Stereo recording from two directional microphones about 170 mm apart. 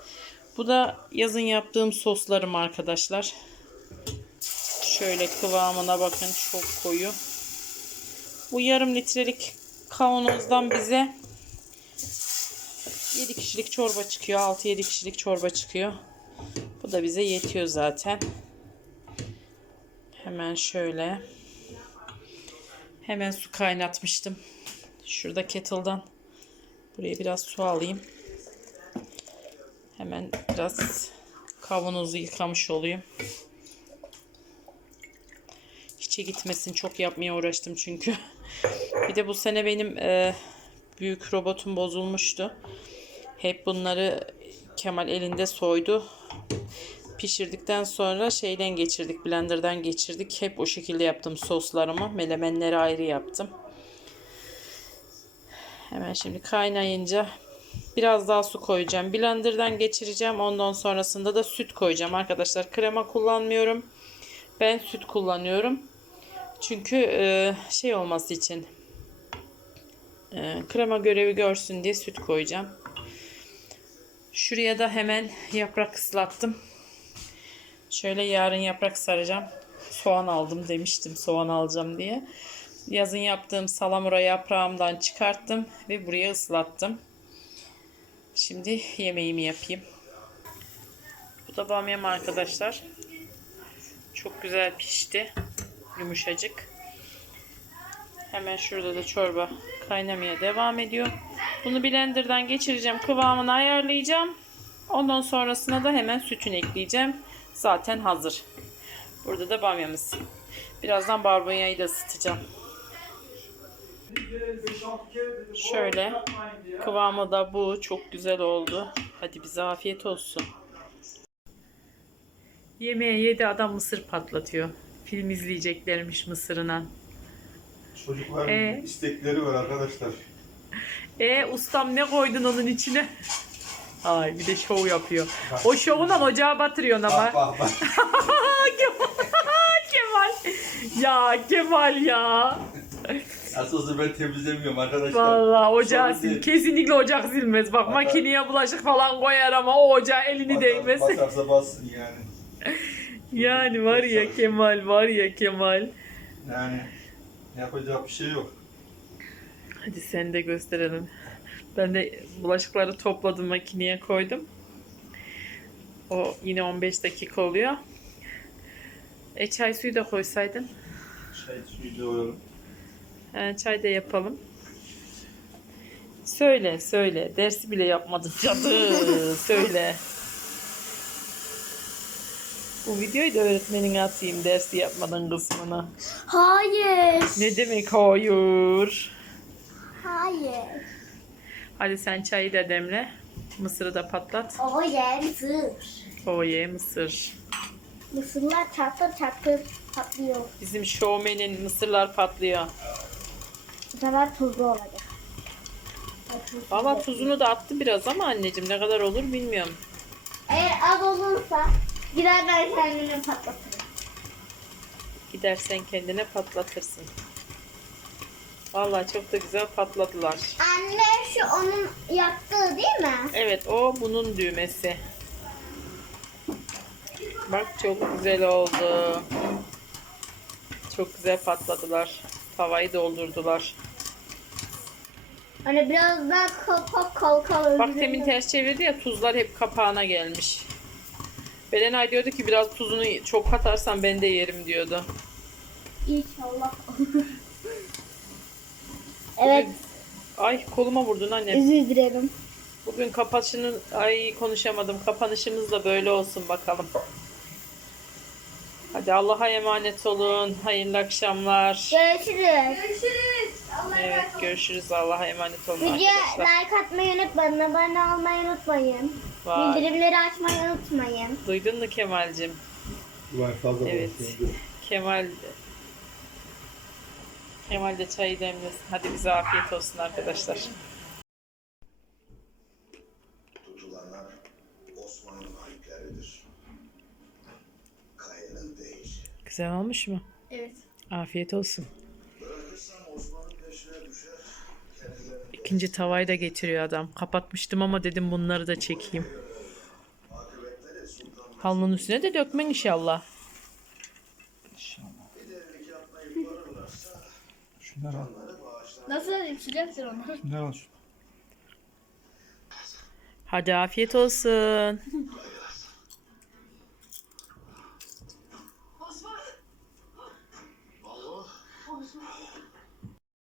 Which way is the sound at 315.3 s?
20° left (ahead or behind).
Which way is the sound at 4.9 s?
5° left (ahead or behind).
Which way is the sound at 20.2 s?
5° left (ahead or behind).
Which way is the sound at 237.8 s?
15° left (ahead or behind).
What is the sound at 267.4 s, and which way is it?
Speech, 35° right (ahead or behind).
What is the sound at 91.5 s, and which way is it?
Speech, 10° left (ahead or behind).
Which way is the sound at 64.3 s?
Centre (ahead or behind).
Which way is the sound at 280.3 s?
20° left (ahead or behind).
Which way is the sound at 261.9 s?
45° right (ahead or behind).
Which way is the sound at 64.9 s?
10° right (ahead or behind).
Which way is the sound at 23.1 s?
Centre (ahead or behind).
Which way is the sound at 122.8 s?
15° left (ahead or behind).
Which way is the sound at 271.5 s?
10° left (ahead or behind).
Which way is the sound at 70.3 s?
Centre (ahead or behind).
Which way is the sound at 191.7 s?
10° left (ahead or behind).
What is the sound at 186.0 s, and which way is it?
A child's voice, 25° left (ahead or behind).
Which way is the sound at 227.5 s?
15° left (ahead or behind).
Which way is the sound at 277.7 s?
Centre (ahead or behind).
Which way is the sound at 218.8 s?
10° left (ahead or behind).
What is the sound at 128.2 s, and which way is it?
Speech, 15° left (ahead or behind).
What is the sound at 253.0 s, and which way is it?
A woman's voice, 15° left (ahead or behind).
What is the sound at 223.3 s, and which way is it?
Speech, 10° left (ahead or behind).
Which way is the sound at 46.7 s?
Centre (ahead or behind).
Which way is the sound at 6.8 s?
5° left (ahead or behind).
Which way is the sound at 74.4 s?
Centre (ahead or behind).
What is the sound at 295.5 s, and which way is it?
Speech, 10° left (ahead or behind).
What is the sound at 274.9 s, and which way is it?
Speech, 10° left (ahead or behind).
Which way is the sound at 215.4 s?
10° left (ahead or behind).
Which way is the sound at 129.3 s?
Centre (ahead or behind).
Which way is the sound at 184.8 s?
15° left (ahead or behind).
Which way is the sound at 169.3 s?
15° left (ahead or behind).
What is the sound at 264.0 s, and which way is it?
Speech, 10° left (ahead or behind).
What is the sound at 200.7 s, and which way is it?
Speech, 10° left (ahead or behind).